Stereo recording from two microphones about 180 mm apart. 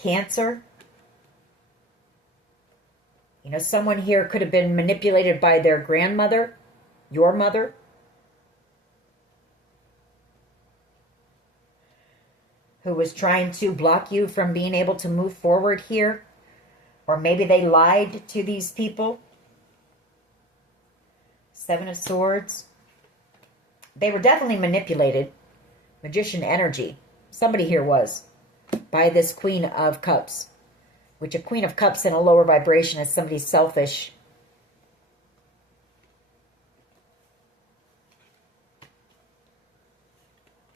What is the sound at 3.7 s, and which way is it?
Speech, 60° left (ahead or behind).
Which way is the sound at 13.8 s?
30° left (ahead or behind).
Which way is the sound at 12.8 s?
45° left (ahead or behind).